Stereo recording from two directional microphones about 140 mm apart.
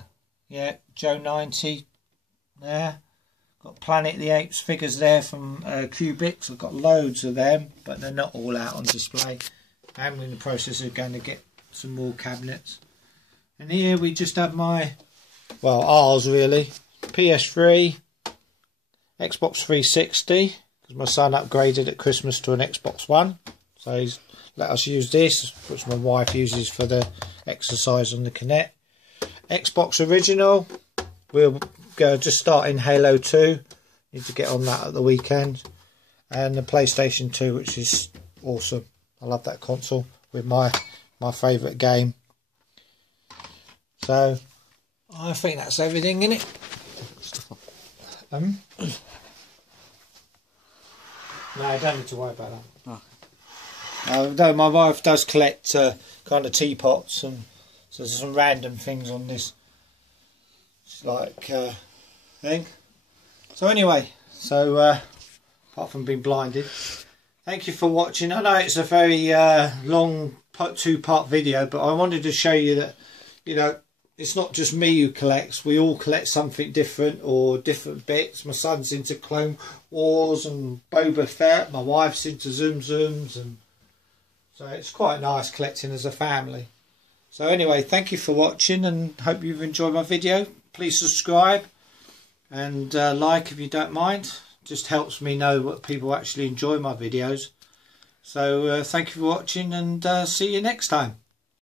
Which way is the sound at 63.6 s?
55° right (ahead or behind).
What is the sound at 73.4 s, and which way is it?
Speech, 55° left (ahead or behind).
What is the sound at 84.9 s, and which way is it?
Speech, 20° right (ahead or behind).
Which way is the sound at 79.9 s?
25° left (ahead or behind).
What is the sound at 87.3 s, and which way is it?
Speech, 55° right (ahead or behind).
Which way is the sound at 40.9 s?
30° left (ahead or behind).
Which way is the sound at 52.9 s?
10° left (ahead or behind).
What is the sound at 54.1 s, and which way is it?
Speech, 30° right (ahead or behind).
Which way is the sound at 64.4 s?
25° left (ahead or behind).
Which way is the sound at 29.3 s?
35° left (ahead or behind).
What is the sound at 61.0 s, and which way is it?
Speech, 80° right.